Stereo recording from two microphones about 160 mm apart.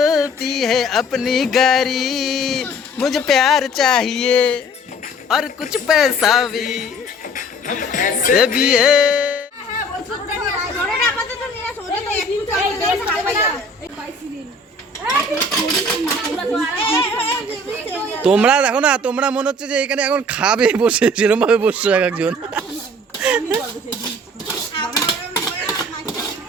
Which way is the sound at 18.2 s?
5° right (ahead or behind).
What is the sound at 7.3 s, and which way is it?
Speech, 55° left (ahead or behind).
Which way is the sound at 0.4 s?
Centre (ahead or behind).